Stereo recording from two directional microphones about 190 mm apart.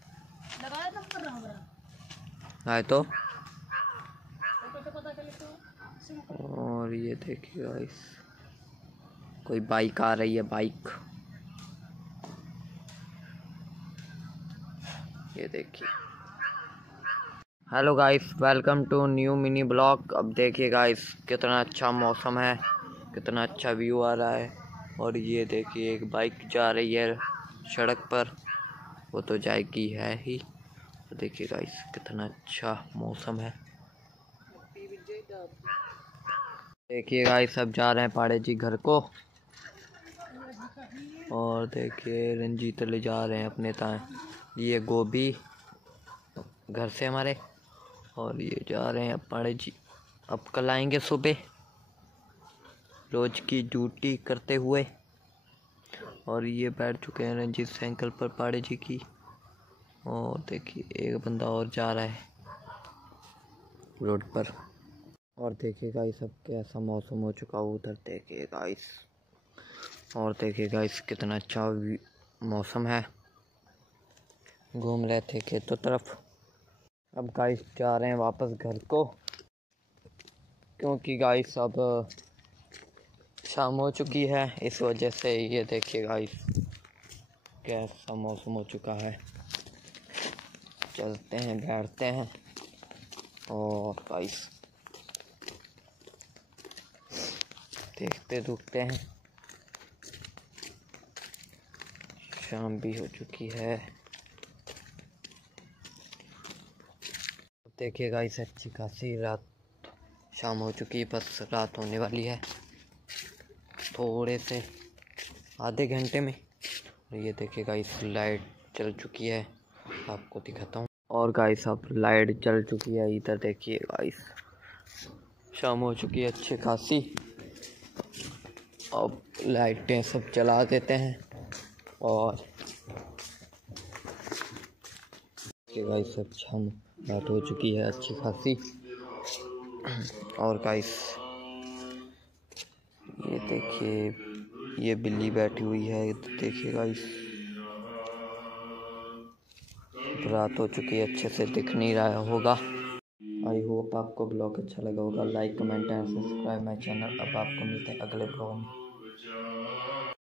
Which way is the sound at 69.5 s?
20° right (ahead or behind).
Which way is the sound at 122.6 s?
20° right (ahead or behind).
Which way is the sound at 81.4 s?
20° right (ahead or behind).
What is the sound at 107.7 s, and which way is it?
Speech, 10° right (ahead or behind).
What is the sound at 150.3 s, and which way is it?
Speech, 10° right (ahead or behind).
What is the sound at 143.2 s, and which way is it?
Speech, 10° right (ahead or behind).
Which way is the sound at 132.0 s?
25° right (ahead or behind).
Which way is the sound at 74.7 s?
30° right (ahead or behind).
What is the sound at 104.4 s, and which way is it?
Run, 45° left (ahead or behind).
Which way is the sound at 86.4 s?
55° left (ahead or behind).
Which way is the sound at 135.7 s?
30° right (ahead or behind).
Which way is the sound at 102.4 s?
5° right (ahead or behind).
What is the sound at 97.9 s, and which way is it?
Speech, 5° right (ahead or behind).